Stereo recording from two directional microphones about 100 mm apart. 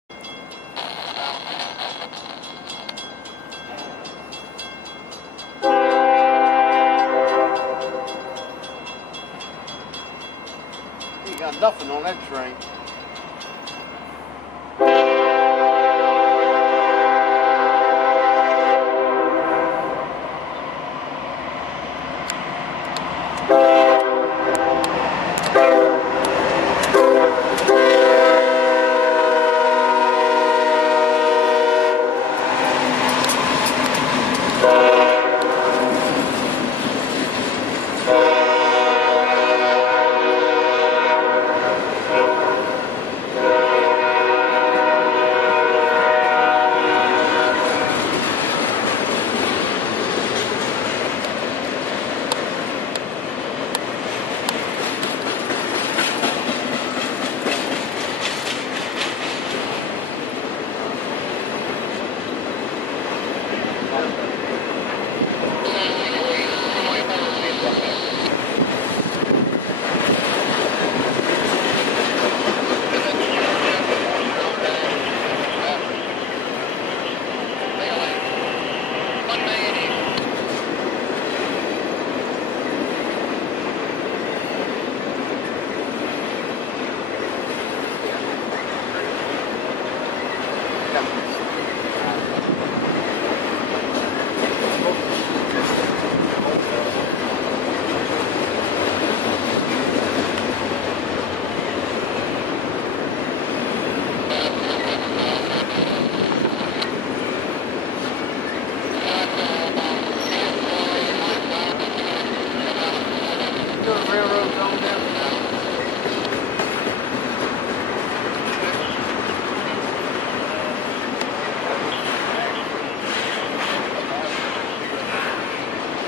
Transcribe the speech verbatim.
You got nothing on that train.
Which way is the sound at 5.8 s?
5° right (ahead or behind).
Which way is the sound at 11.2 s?
15° right (ahead or behind).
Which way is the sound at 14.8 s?
Centre (ahead or behind).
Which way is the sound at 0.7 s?
30° left (ahead or behind).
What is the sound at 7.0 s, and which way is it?
Train, 15° right (ahead or behind).